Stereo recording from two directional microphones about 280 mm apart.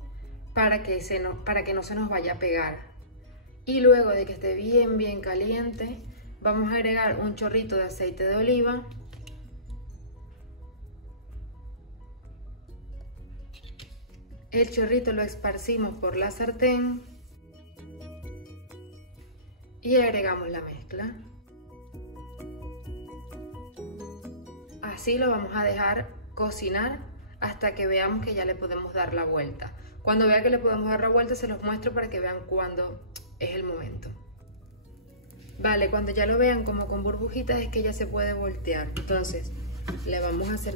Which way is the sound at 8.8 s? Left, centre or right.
Centre.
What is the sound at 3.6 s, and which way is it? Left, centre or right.
A woman's voice, left.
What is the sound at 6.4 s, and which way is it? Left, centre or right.
A woman's voice, left.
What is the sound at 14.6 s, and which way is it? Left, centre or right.
A woman's voice, left.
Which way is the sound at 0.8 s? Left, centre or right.
Left.